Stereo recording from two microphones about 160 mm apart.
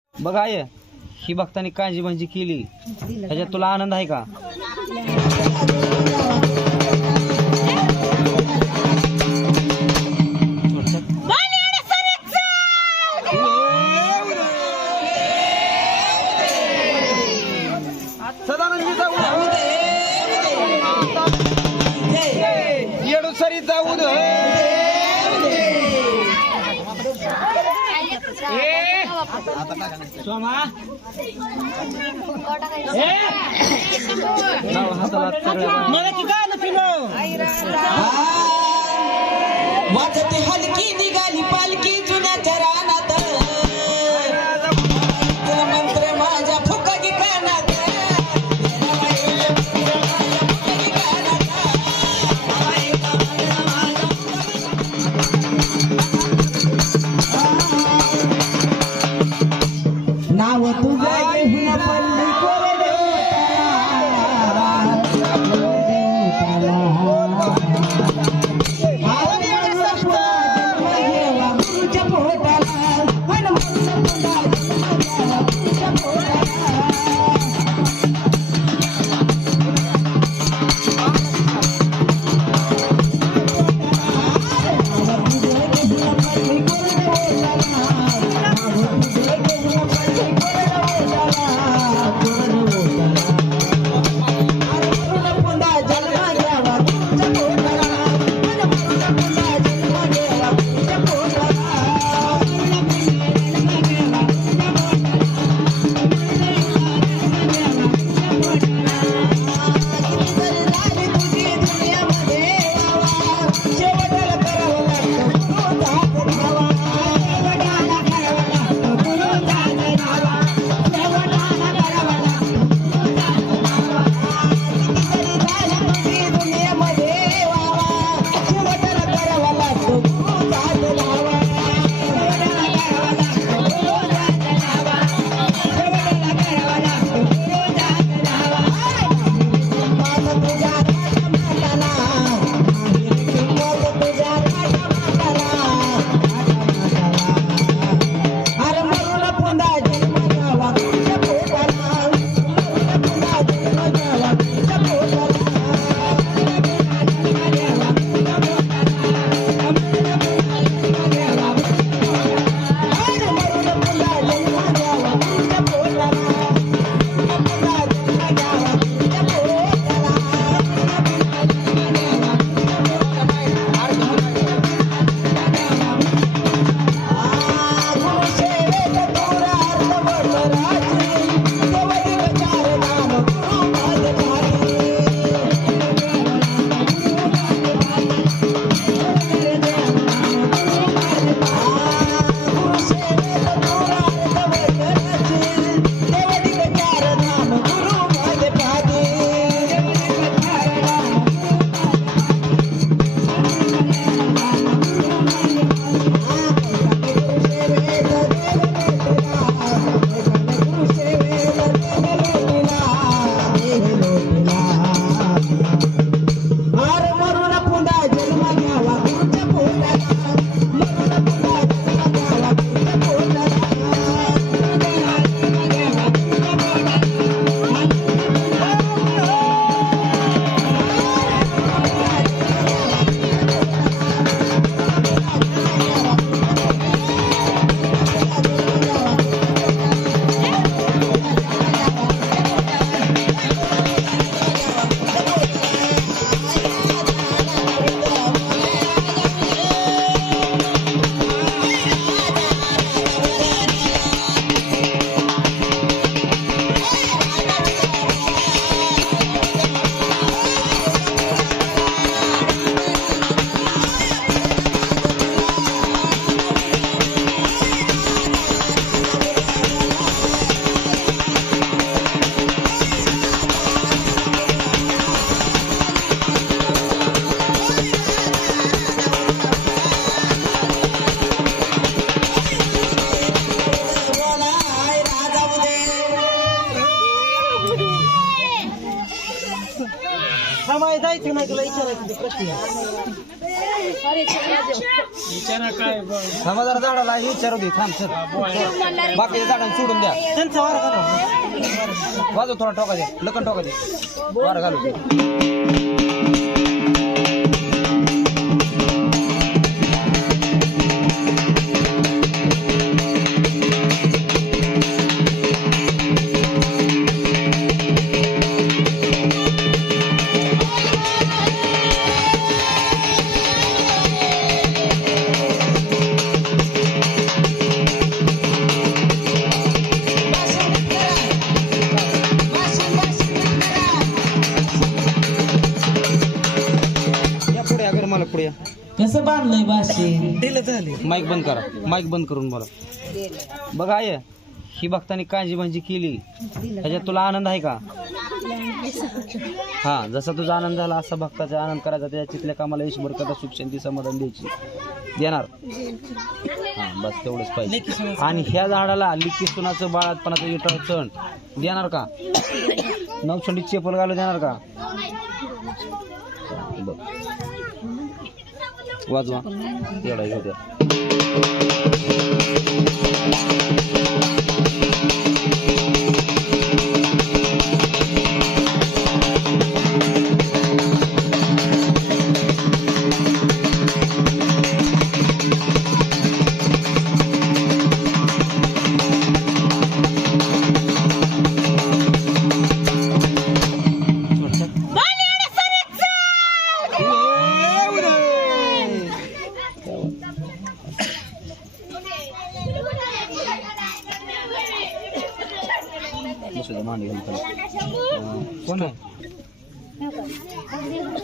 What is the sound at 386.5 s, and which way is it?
Music, 85° right.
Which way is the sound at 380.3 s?
90° right.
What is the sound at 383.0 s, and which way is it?
Music, 90° right.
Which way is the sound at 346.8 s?
5° left (ahead or behind).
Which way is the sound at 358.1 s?
20° left (ahead or behind).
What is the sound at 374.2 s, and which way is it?
Music, 60° right (ahead or behind).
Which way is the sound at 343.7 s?
5° left (ahead or behind).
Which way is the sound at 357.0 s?
5° left (ahead or behind).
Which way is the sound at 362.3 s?
55° left (ahead or behind).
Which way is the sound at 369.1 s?
25° left (ahead or behind).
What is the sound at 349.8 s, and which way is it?
Speech, 5° left (ahead or behind).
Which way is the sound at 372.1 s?
30° right (ahead or behind).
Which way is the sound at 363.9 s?
20° left (ahead or behind).